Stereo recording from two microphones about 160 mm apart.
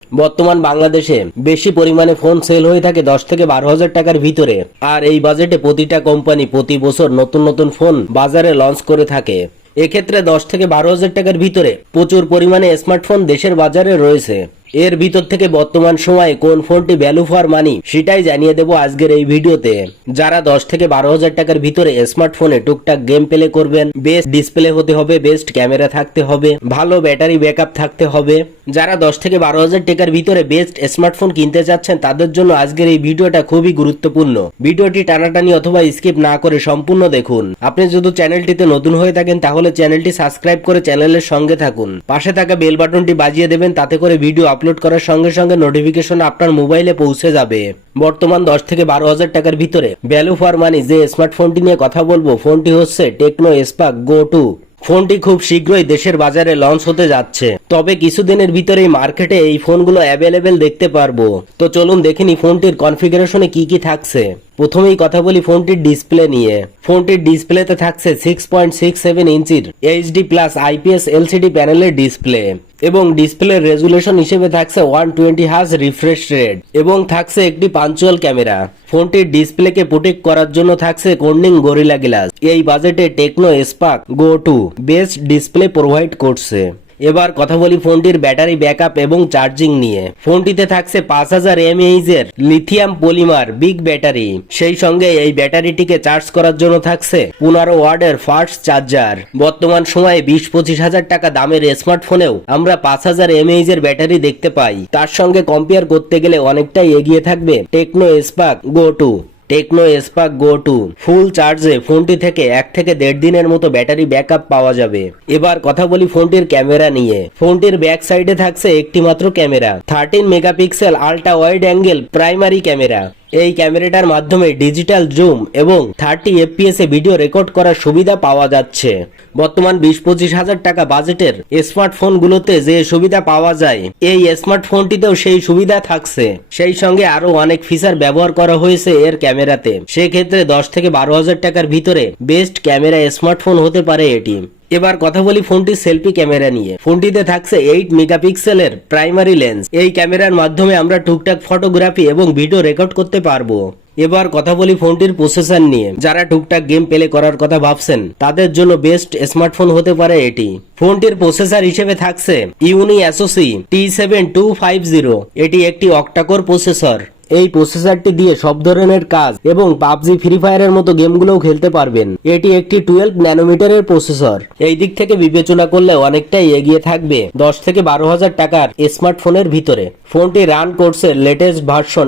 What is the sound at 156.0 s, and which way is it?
Speech, 60° left (ahead or behind).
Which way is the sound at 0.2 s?
40° left (ahead or behind).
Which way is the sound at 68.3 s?
40° left (ahead or behind).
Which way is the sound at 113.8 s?
50° left (ahead or behind).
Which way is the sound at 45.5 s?
45° left (ahead or behind).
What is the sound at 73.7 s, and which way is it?
Speech, 30° left (ahead or behind).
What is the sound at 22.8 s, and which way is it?
A man's voice, 45° left (ahead or behind).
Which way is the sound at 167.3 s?
30° left (ahead or behind).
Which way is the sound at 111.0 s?
60° left (ahead or behind).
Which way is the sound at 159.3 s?
40° left (ahead or behind).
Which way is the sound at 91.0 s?
50° left (ahead or behind).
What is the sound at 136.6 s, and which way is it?
Speech, 55° left (ahead or behind).